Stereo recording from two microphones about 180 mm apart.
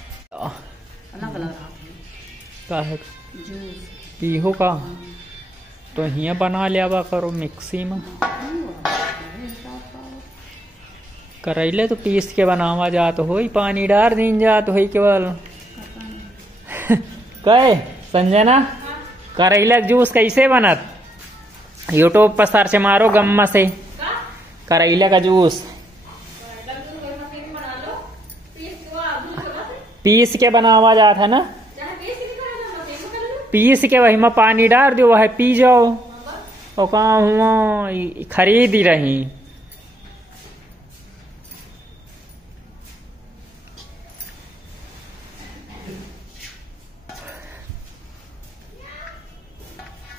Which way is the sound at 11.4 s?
5° right (ahead or behind).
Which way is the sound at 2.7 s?
5° right (ahead or behind).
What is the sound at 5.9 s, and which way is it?
Speech, 10° right (ahead or behind).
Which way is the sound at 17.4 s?
25° right (ahead or behind).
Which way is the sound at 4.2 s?
10° right (ahead or behind).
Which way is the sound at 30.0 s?
15° right (ahead or behind).